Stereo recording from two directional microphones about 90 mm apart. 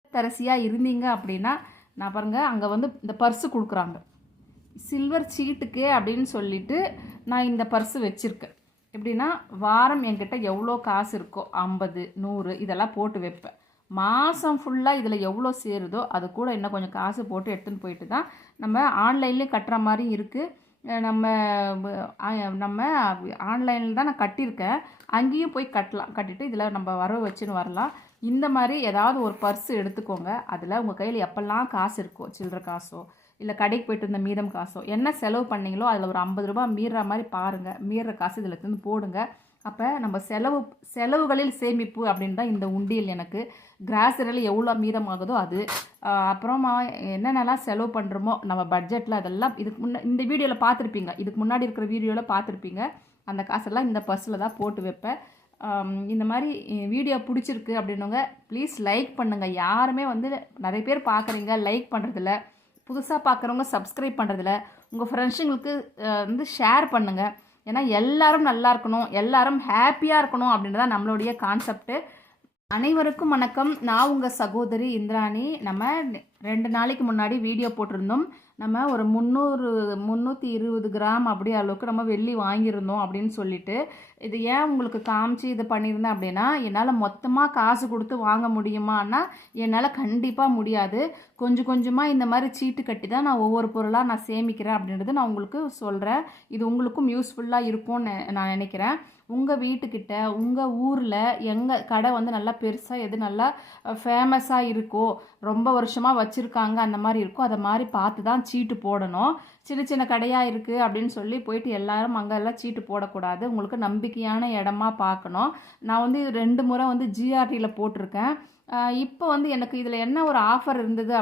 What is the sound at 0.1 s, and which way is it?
A woman's voice, 30° left (ahead or behind).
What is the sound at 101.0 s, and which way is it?
A woman's voice, 40° left (ahead or behind).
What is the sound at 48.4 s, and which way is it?
A woman's voice, 45° left (ahead or behind).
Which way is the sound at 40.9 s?
30° left (ahead or behind).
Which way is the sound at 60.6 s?
35° left (ahead or behind).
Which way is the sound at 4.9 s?
35° left (ahead or behind).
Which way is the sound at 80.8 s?
30° left (ahead or behind).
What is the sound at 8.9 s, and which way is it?
A woman's voice, 30° left (ahead or behind).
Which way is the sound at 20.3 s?
35° left (ahead or behind).